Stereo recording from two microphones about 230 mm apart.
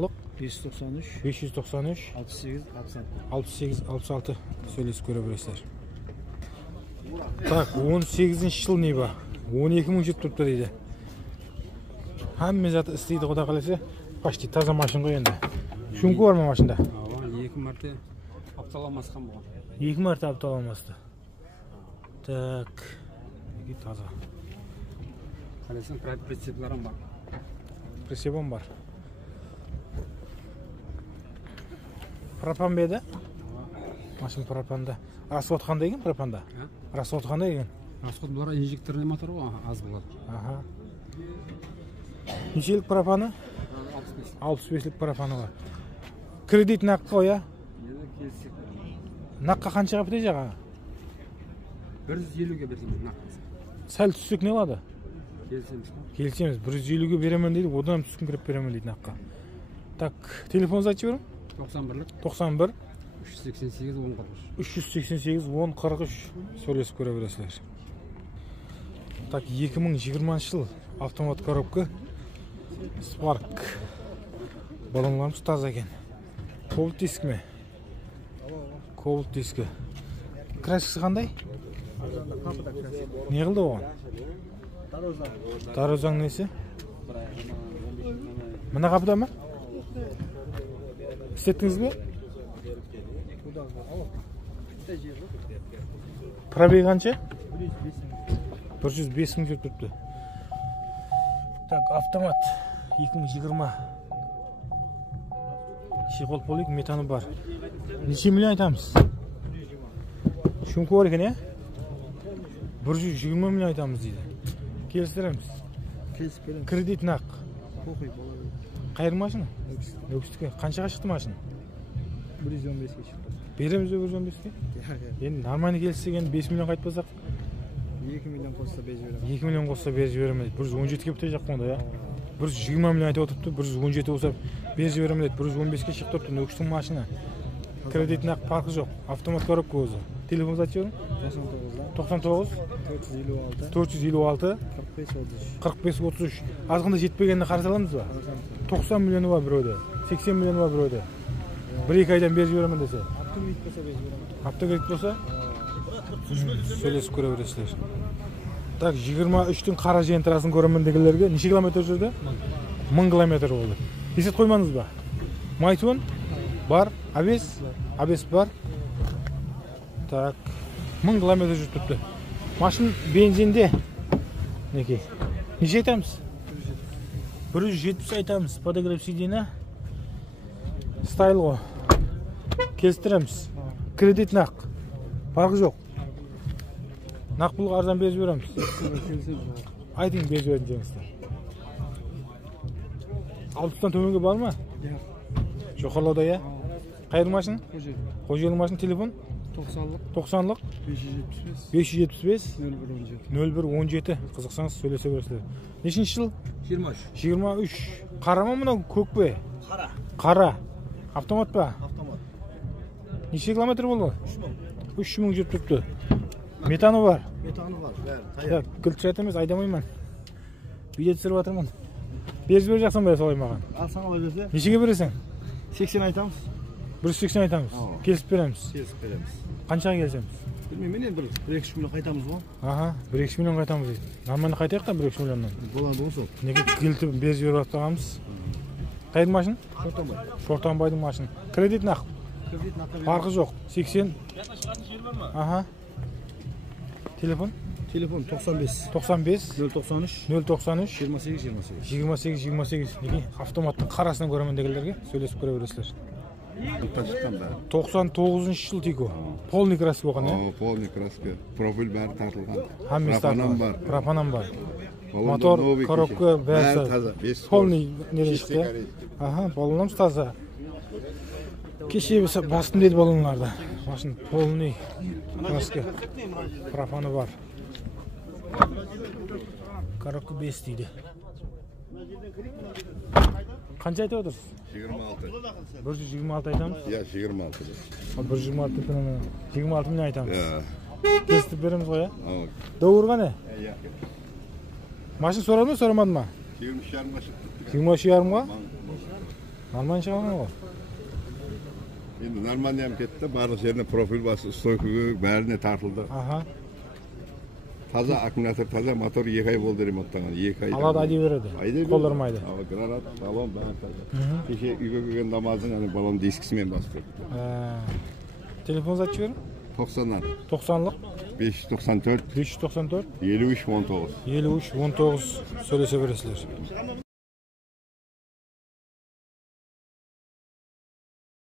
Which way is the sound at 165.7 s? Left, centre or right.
Centre.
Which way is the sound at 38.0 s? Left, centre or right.
Right.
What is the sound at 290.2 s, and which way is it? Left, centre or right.
Speech, left.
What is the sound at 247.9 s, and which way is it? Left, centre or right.
Speech, right.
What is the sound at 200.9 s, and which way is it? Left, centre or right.
Speech, left.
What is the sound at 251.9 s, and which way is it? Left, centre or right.
Speech, centre.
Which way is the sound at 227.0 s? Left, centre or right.
Centre.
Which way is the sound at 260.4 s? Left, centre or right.
Right.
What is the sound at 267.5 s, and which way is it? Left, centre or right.
A man's voice, centre.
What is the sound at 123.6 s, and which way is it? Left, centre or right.
Speech, centre.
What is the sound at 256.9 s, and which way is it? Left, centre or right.
Speech, right.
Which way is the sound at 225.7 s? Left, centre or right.
Right.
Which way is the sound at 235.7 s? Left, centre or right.
Right.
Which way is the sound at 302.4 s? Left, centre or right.
Right.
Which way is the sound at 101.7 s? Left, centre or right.
Centre.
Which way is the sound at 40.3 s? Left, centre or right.
Centre.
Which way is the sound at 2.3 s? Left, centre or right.
Left.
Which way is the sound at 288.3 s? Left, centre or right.
Centre.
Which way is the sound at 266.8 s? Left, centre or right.
Right.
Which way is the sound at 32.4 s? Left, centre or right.
Centre.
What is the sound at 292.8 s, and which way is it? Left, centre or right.
Speech, centre.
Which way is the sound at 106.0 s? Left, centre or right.
Centre.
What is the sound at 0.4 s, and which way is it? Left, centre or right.
Speech, left.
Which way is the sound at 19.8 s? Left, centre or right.
Centre.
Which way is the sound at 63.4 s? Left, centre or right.
Right.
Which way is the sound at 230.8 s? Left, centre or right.
Right.